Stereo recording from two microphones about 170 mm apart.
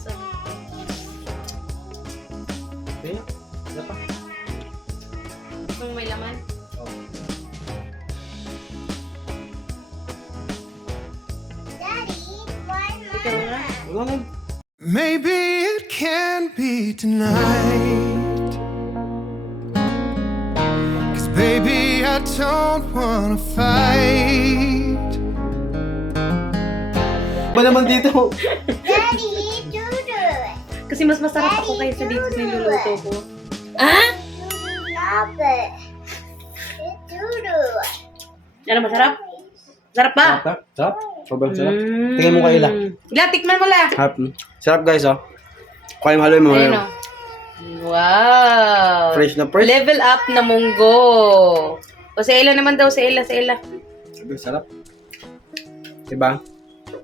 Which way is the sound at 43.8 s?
15° left (ahead or behind).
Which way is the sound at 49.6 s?
5° left (ahead or behind).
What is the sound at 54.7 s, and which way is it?
Music, centre (ahead or behind).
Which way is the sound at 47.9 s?
Centre (ahead or behind).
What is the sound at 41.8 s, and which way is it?
Speech, centre (ahead or behind).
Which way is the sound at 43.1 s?
Centre (ahead or behind).